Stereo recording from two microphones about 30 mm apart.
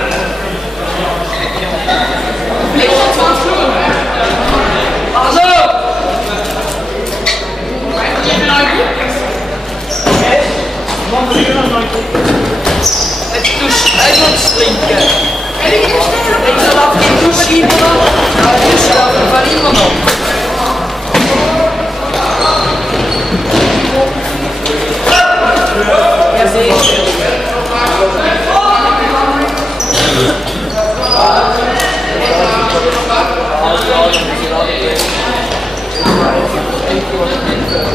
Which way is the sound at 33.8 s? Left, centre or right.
Centre.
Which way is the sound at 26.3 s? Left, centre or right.
Centre.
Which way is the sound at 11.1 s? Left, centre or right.
Centre.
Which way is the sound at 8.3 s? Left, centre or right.
Centre.